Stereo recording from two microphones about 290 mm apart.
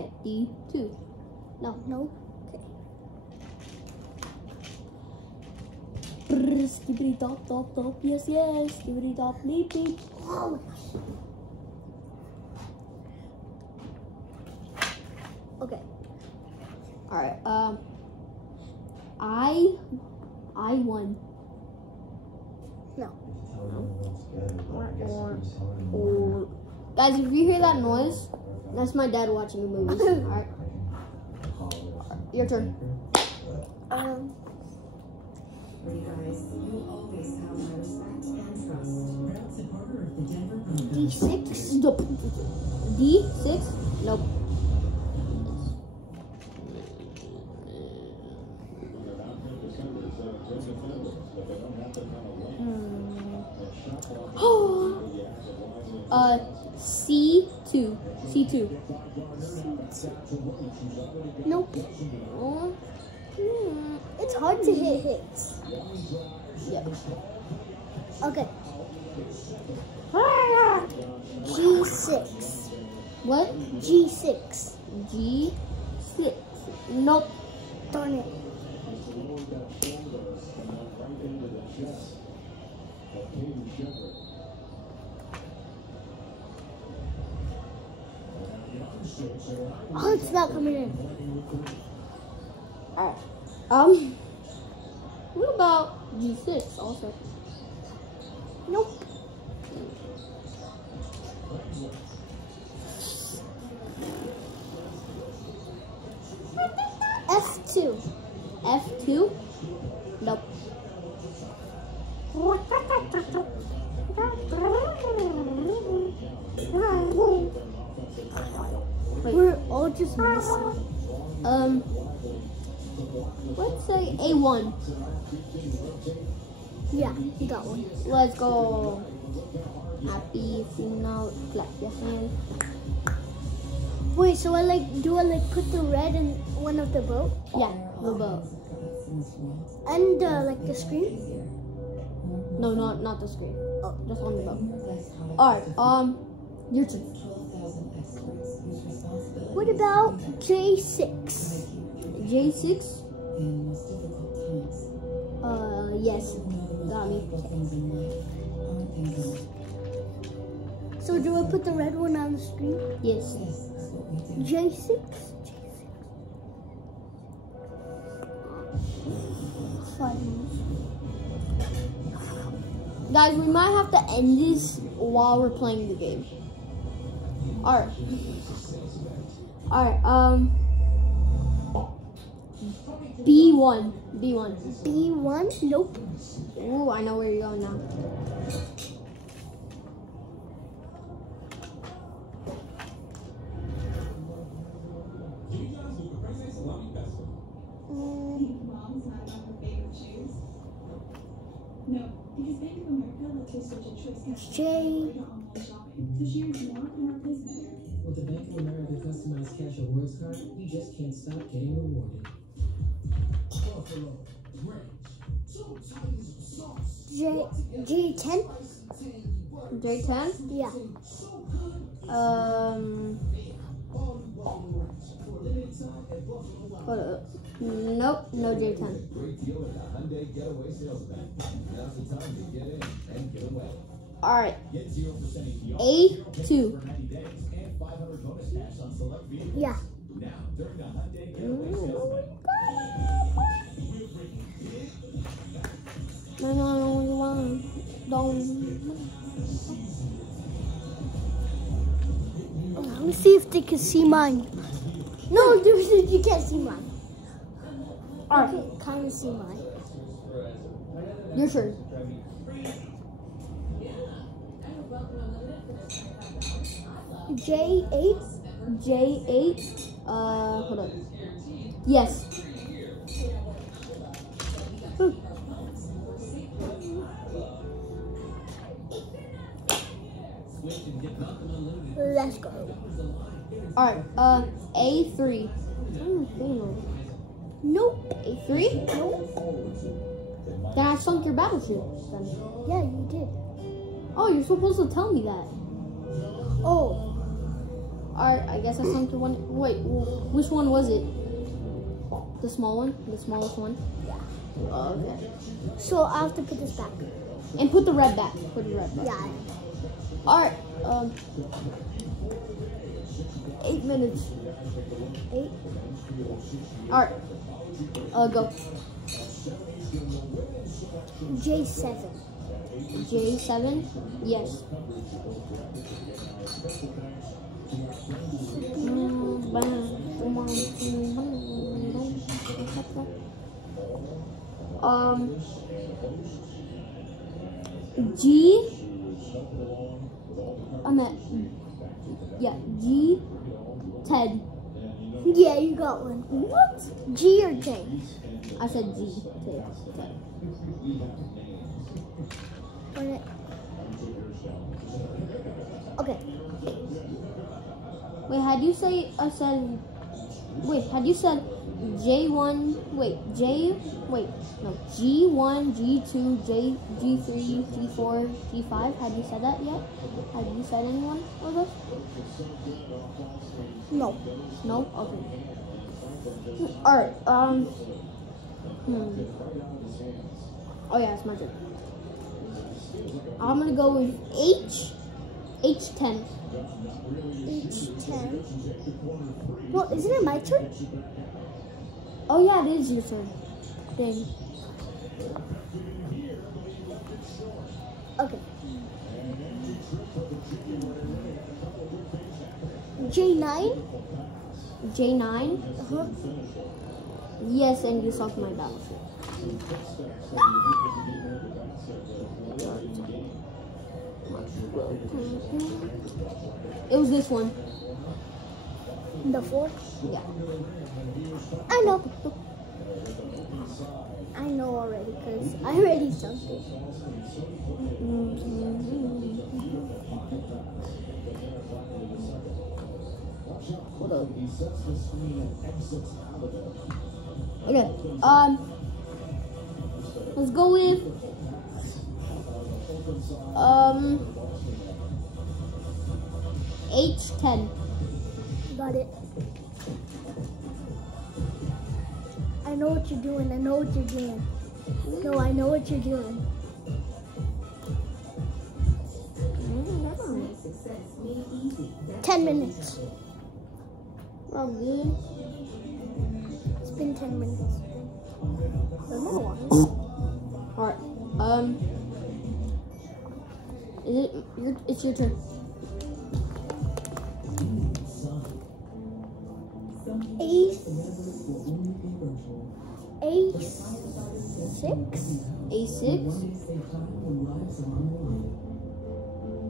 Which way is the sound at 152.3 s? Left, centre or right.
Centre.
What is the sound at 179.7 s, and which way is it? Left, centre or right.
A woman's voice, centre.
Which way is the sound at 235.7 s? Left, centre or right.
Centre.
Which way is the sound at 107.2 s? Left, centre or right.
Centre.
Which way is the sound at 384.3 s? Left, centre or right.
Centre.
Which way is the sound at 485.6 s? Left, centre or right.
Centre.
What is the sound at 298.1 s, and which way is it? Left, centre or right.
A woman's voice, centre.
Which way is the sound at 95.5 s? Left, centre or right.
Centre.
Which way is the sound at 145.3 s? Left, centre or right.
Centre.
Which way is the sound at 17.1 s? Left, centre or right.
Centre.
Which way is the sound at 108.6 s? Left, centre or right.
Centre.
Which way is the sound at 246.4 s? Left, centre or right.
Centre.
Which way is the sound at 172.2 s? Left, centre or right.
Centre.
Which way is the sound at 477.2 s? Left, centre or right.
Centre.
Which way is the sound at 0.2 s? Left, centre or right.
Centre.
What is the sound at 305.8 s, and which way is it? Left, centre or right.
A woman's voice, centre.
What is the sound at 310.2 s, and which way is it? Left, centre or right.
A woman's voice, centre.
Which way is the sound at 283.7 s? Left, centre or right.
Centre.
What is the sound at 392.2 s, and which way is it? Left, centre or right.
A woman's voice, centre.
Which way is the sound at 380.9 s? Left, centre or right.
Centre.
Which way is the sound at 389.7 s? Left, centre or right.
Centre.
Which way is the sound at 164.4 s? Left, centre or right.
Centre.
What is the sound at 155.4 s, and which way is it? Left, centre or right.
Child singing, centre.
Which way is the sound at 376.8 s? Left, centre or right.
Centre.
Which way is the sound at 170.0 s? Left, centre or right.
Centre.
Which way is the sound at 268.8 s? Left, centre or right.
Centre.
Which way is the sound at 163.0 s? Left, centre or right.
Centre.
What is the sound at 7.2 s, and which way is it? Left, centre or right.
A woman's voice, centre.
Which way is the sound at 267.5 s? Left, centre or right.
Centre.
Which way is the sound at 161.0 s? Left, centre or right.
Centre.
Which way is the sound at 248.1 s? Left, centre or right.
Centre.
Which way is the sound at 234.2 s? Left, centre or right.
Centre.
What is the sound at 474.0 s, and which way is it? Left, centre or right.
A woman's voice, centre.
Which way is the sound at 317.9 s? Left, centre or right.
Centre.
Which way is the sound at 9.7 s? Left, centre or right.
Centre.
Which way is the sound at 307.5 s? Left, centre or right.
Centre.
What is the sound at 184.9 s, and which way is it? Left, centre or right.
A child's voice, centre.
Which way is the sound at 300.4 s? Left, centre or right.
Centre.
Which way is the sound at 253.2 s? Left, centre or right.
Centre.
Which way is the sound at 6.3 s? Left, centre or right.
Centre.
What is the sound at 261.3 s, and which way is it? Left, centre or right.
A woman's voice, centre.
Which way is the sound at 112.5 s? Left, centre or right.
Centre.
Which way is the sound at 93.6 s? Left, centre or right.
Centre.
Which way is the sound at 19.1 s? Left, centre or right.
Centre.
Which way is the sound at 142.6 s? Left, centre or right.
Centre.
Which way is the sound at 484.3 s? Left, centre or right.
Centre.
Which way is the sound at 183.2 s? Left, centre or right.
Centre.